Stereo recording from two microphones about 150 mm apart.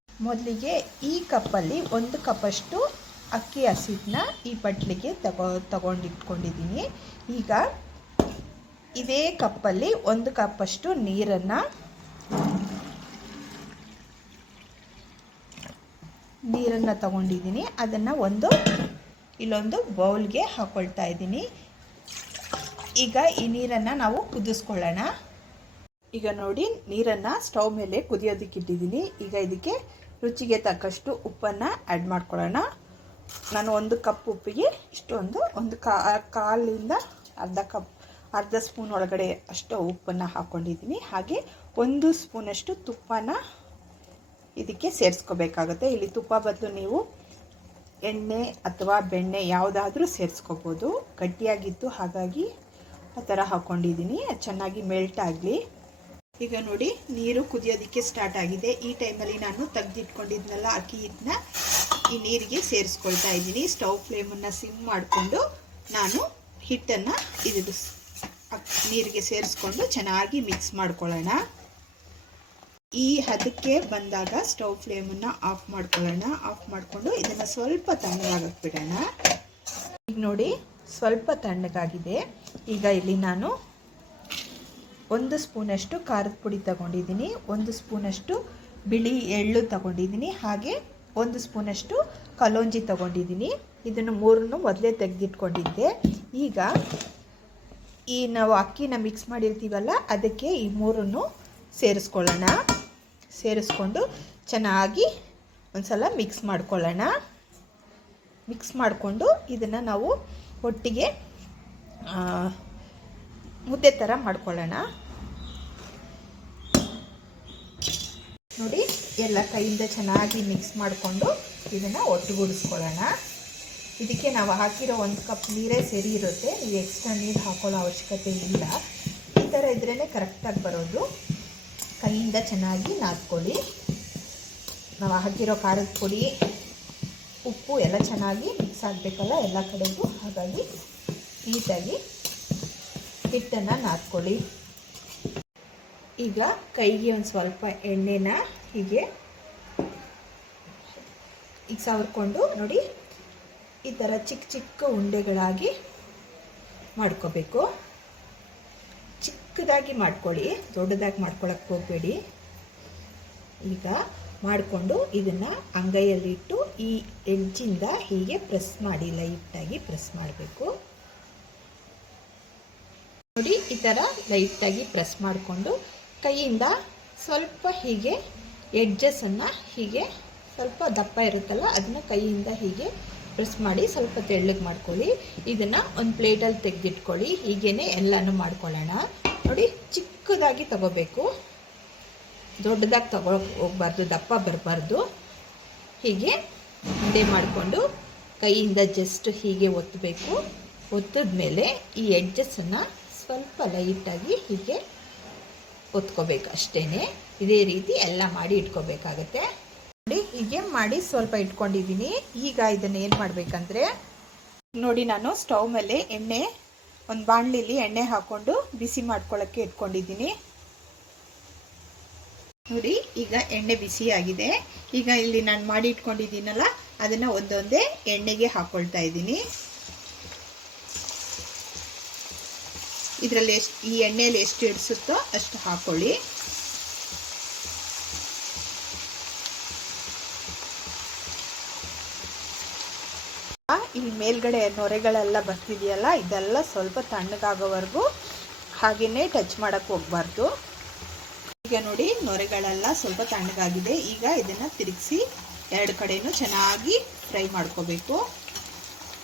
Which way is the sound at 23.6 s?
Centre (ahead or behind).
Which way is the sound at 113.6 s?
10° right (ahead or behind).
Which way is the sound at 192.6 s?
40° left (ahead or behind).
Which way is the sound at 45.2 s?
10° right (ahead or behind).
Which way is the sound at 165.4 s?
50° left (ahead or behind).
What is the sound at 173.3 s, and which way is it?
A woman's voice, 35° left (ahead or behind).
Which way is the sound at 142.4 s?
Centre (ahead or behind).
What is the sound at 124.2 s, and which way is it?
Speech, 20° left (ahead or behind).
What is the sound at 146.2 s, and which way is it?
A woman's voice, 40° left (ahead or behind).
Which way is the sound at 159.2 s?
45° left (ahead or behind).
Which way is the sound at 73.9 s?
50° right (ahead or behind).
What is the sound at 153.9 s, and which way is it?
A woman's voice, 40° left (ahead or behind).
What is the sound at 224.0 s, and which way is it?
A woman's voice, 55° right (ahead or behind).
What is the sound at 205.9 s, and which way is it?
A woman's voice, 35° left (ahead or behind).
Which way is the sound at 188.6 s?
40° left (ahead or behind).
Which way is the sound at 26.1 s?
5° right (ahead or behind).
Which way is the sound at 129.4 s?
20° left (ahead or behind).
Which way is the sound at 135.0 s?
20° left (ahead or behind).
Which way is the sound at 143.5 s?
20° left (ahead or behind).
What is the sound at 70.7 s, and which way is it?
Speech, 45° right (ahead or behind).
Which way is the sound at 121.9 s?
20° left (ahead or behind).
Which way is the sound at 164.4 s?
45° left (ahead or behind).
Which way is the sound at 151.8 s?
40° left (ahead or behind).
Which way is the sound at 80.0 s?
Centre (ahead or behind).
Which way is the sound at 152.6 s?
25° left (ahead or behind).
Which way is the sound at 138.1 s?
20° left (ahead or behind).